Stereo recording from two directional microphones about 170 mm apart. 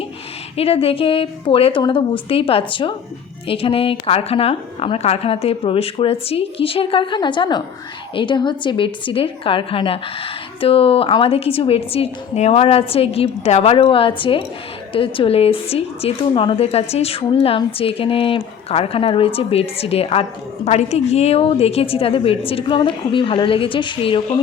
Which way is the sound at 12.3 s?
40° left (ahead or behind).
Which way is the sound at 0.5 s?
35° left (ahead or behind).